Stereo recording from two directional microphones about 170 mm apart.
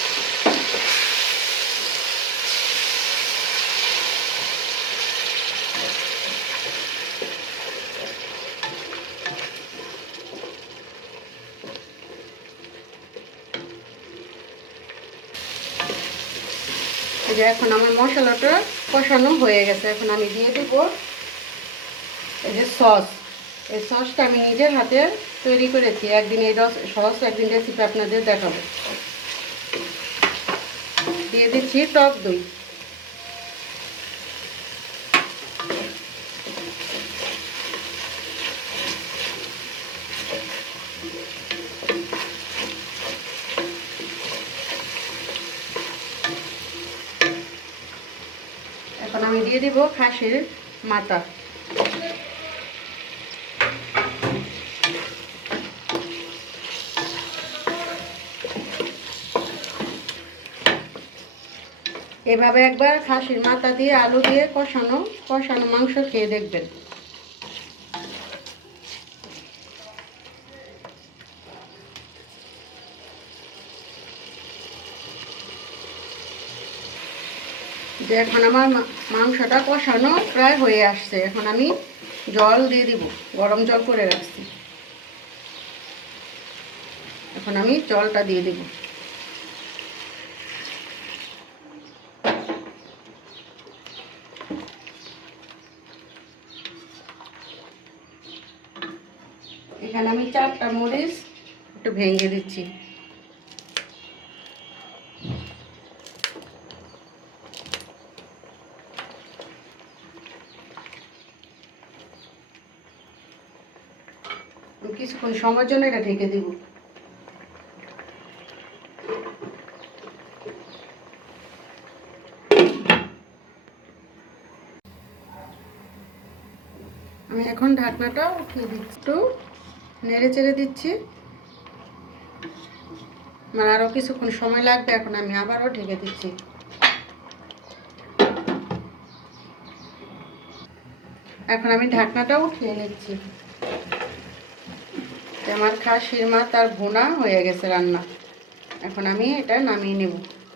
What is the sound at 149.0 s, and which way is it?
Speech, 40° right (ahead or behind).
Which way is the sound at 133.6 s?
50° right (ahead or behind).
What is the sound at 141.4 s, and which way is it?
A woman's voice, 50° right (ahead or behind).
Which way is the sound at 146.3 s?
40° right (ahead or behind).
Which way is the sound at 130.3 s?
50° right (ahead or behind).